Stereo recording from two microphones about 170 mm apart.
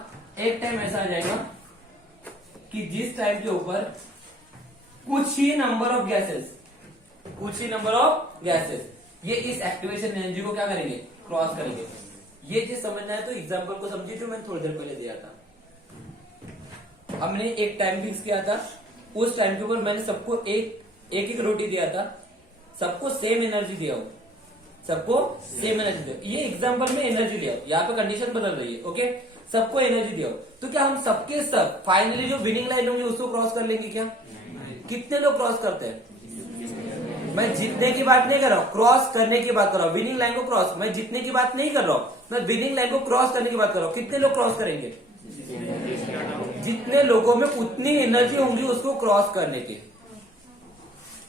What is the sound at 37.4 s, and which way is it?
A man's voice, 20° right (ahead or behind).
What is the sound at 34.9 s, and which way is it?
A man's voice, 20° right (ahead or behind).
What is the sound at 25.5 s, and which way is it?
A man's voice, 30° right (ahead or behind).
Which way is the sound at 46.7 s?
20° right (ahead or behind).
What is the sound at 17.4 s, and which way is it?
A woman's voice, 30° right (ahead or behind).